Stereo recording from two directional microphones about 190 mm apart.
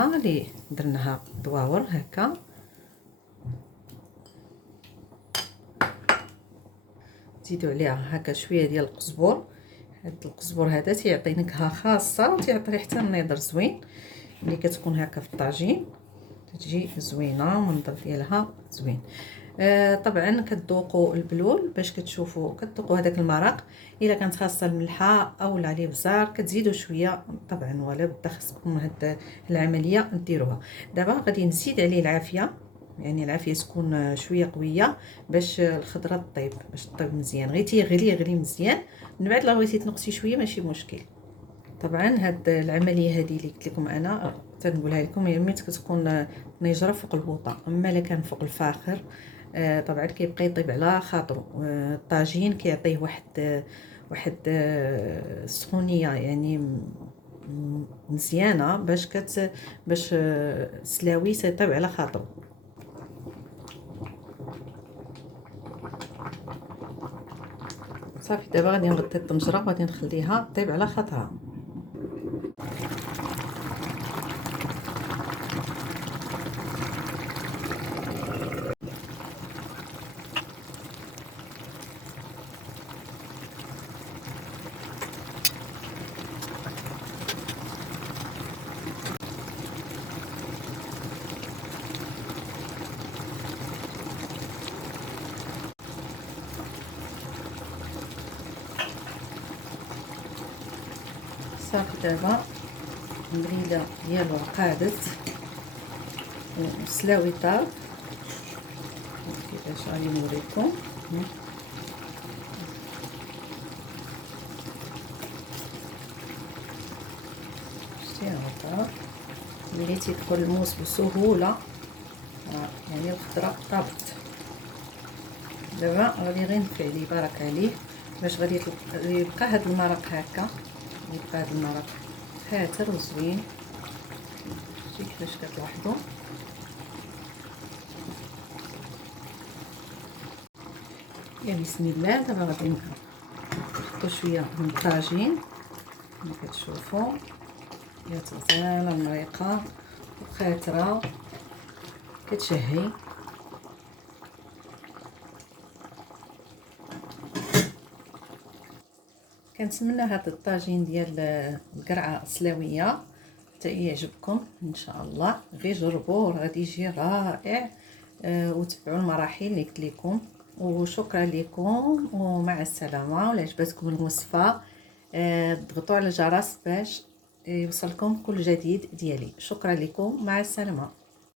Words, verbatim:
اللي درناها دواور هكا. زيدوا عليها هكا شويه ديال القزبور. هذا القزبور هذا تيعطي نكهه خاصه وتيعطي حتى النظر زوين ملي كتكون هكا في الطاجين، تجي زوينه والمنظر ديالها زوين. آه طبعا كتذوقوا البلول باش كتشوفوا كتذوقوا هذاك المرق. الا كانت خاصه الملحه او العليفزار كتزيدوا شويه طبعا، ولا بدا خصكم هاد العمليه ديروها. دابا غادي نزيد عليه العافيه، يعني العافيه تكون شويه قويه باش الخضره طيب، باش طيب مزيان. غير تيغلي يغلي مزيان، من بعد لا بغيتي تنقصي شويه ماشي مشكل. طبعا هاد العمليه هذه اللي قلت لكم انا تنقولها لكم، هي ملي كتكون نيجره فوق البوطه، اما الا كان فوق الفاخر آه طبعا كيبقى يطيب على خاطرو. آه الطاجين كيعطيه واحد آه واحد آه سخونيه يعني مزيانه باش كت باش آه سلاوي تيطيب على خاطرو. صافي دابا غادي نغطي الطنجره وغادي نخليها طيب على خاطرها. صافي دابا المريله ديالو قادت وسلاوي طاب. كيفاش غادي نوريكم. شتي هكا ملي تيدخل الموس بسهوله، يعني الخضره طابت. دابا غادي غير نطفي عليه بارك عليه باش غادي يبقى هذا المرق هكا، يبقى هذا المرق فاتر وزوين. شتي كيفاش كتلاحظوا. يا بسم الله. دابا غادي نحطو شويه من الطاجين كما كتشوفوا، يا تغزاله المريقه وخاتره كتشهي. كنتمنى هذا الطاجين ديال القرعه السلاويه حتى يعجبكم ان شاء الله. غير جربوه غادي يجي رائع. أه وتبعوا المراحل اللي قلت لكم. وشكرا لكم ومع السلامه. ولا عجبتكم الوصفه أه ضغطوا على الجرس باش يوصلكم كل جديد ديالي. شكرا لكم، مع السلامه.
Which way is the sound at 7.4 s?
45° left (ahead or behind).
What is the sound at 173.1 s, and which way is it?
Speech, 45° left (ahead or behind).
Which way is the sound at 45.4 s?
50° left (ahead or behind).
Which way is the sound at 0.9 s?
55° left (ahead or behind).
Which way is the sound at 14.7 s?
45° left (ahead or behind).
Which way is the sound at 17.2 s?
55° left (ahead or behind).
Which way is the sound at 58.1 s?
50° left (ahead or behind).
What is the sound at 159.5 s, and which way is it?
Speech, 45° left (ahead or behind).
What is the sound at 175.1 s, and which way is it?
Speech, 40° left (ahead or behind).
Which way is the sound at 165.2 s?
45° left (ahead or behind).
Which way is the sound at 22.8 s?
50° left (ahead or behind).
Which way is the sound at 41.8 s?
45° left (ahead or behind).